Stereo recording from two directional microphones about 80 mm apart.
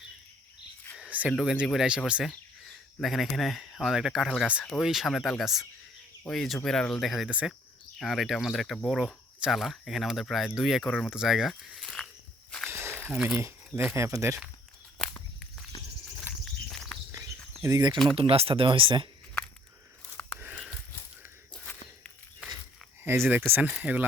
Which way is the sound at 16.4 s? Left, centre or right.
Centre.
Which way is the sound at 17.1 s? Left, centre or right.
Right.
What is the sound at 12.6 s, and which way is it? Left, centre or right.
Walk, right.